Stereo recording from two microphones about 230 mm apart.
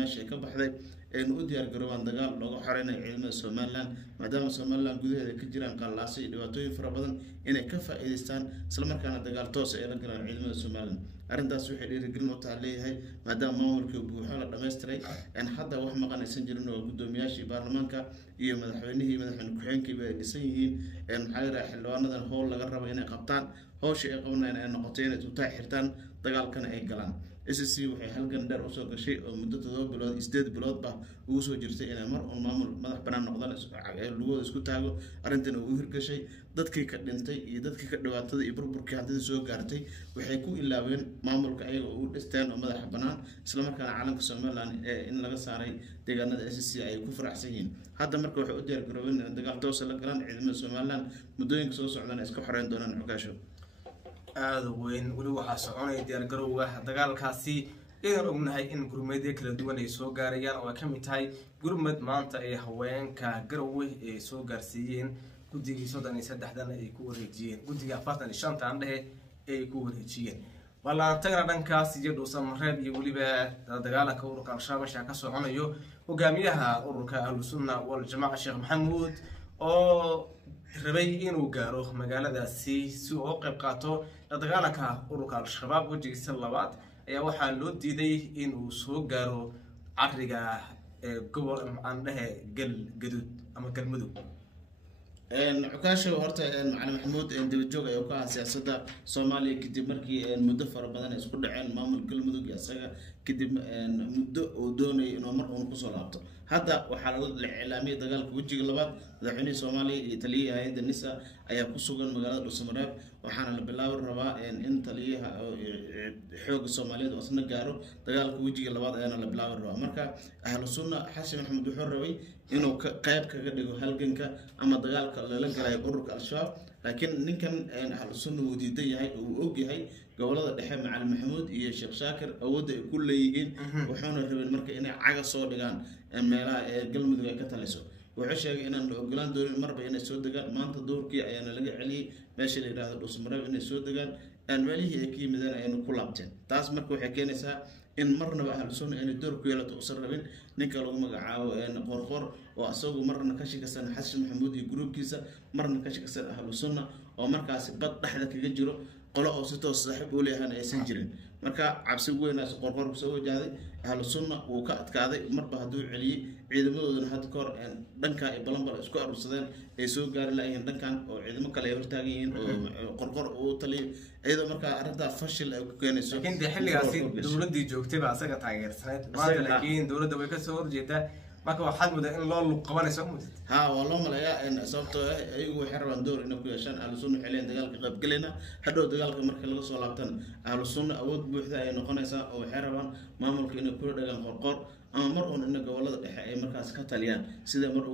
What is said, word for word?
meesha ka baxday ee u diyaar garoobaan dagaal looga xoreynayo ciidamada Soomaaliland maadaama Soomaaliland gudaheeda ka jiraan qalaasay dhibaatooyin fara badan inay ka faa'iideystaan isla markaana dagaal toos ah ee la galaan ciidamada Soomaaliland arintaas waxay dhiirigelin u tahay leeyahay maadaama maamulka buuxa la dhameystiray in hadda wax maqanaysan jirin oo gudoomiyaashii baarlamaanka iyo madaxweynihii madaxweyne ku-xigeenkii bay dhisan yihiin in maxay xildhibaanadan howl laga rabo inay qabtaan hawsha ay qabanayaan ay noqoto inay tuutaa xirtaan dagaalkana ay galaan S S C waxay halgan dheer u soo gashay oo muddo todoba bilood sideed bilood ba ugu soo jirtay inay mar oo maamul madax banaan noqdaan lugooda isku taago arintan uu hirgashay dadkii ka dhintay iyo dadkii ka dhawaatada iyo burburkii hantida soo gaartay waxay ku ilaabeen maamulka ayaga oo u dhisteen oo madax banaan isla markaana calanka Soomaaliland ee in laga saaray deegaanada S S C ay ku faraxsan yihiin hadda marka waxay u diyaar garoobeen in dagaal toos ah la galaan ciidamada Soomaaliland muddooyinka soo socdana iska xoreyn doonaan Muqdisho aad weyn wali waxa soconay diyaar garowga dagaalkaasi idan ognahay in gurmadyo kala duwan ay soo gaarayaan oo ka mid tahay gurmad maanta ee haweenka garowe ee soo gaarsiiyeen guddiga soddon iyo saddex dan ay ku wareejiyeen guddiga afartan iyo shan tan dhexe ay ku wareejiyeen wala tagana dhankaas iyo dhuusan mareeb iyo waliba dagaalka ururka al-shabaab ka soconayo hogaamiyaha ururka Ahlusunna wal Jamaa Sheekh Maxamuud oo rabay inuu gaaro magaaladaasi si uu qayb qaato dagaalka ururka al-shabaab wajigiisa labaad ayaa waxa loo diiday inuu soo gaaro ariga ee gobol aan dhahay gal gadud ama galmudug een Cukaasho horta een Macallin Maxamuud ee dib joog ay ka siyaasadda Soomaaliya kadib markii een muddo fara badan isku dhaceen maamul galmudug isaga kadib een muddo oo doonay inuu mar uun ku soo laabto hadda waxa la cilaamiyay dagaalka wajiga labaad madaxweynaha Soomaaliya iyo taliyaha hay'adda Nisa ayaa ku sugan magaalada Dhuusamareeb waxaana la bilaabay rabaa in taliyaha xoog Soomaaliyeed oo asna gaaro dagaalka wajiga labaad ayaana la bilaabay rabaa marka Ahlusunna Xasan Maxamuud wuxuu rabay inuu qayb kaga dhigo halganka ama dagaalka la galay ururka al-shabaab laakiin ninkan Ahlusunna uu diiday yahay uu og yahay gobolada dhexe Macallin Maxamuud iyo Sheekh Shaakir awoodda ay ku leeyihiin waxaana rabeen marka inay caga soo dhigaan meelaha ee galmudug ay ka taliso wuxuu sheegay inaan la ogolaan doonin marba inay soo degaan maanta doorkii ayaana laga celiyay meesha la yiraahdo Dhuusamareeb inay soo degaan aan meelihii ay ka yimideen aynu ku laabteen taas marka waxay keenaysaa in marnaba Ahlusunna inay door ku yeelato u sarrabin ninka lagu magacaabo een qorqor oo asagu marna ka shaqaysan Xasan Maxamuud iyo groupkiisa marna ka shaqaysan Ahlusunna oo markaas bad dhaxda kaga jiro qolo oo si toos saaxiib u leeyahay aysan jirin marka cabsi weyn ay qorqor ku soo wajahday Ahlusunna uu ka adkaaday marba haduu celiyay ciidamadooda had koor een dhanka ay balanbal isku arursadeen ay soo gaari laayeen dhankan oo ciidamo kale ay hortaagan oo qorqor uu taliyo iyadoo marka arinta fashil ay ku keenayso laakiin xilligaasi dawladii joogtay baa asaga taageersaneed maanta laakiin dawladda way ka soo horjeedaa marka waxa muddo in loo luq qabanayso muddo ha wallo malaya in sababtoo ah ayagu waxay rabaan door inay ku yeeshaan Ahlusunna xilligan dagaalka qayb galena hadhow dagaalka marka laga soo laabtan Ahlusunna awood buuxda ay noqonaysaa oo waxay rabaan maamulka inay ku dhagaan qorqor ama mar oo in gobolada dhexe ay markaas ka taliyaan sida mar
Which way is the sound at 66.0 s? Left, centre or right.
Centre.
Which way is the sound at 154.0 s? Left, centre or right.
Right.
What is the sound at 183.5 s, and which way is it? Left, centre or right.
A man's voice, right.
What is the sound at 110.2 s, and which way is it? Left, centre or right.
A man's voice, right.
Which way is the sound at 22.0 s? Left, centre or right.
Right.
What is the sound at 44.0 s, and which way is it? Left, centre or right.
A man's voice, right.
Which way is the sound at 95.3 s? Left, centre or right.
Right.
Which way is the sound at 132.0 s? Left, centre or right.
Right.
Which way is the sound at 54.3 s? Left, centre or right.
Centre.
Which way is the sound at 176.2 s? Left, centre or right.
Centre.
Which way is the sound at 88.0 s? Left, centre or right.
Centre.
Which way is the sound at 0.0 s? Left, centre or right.
Right.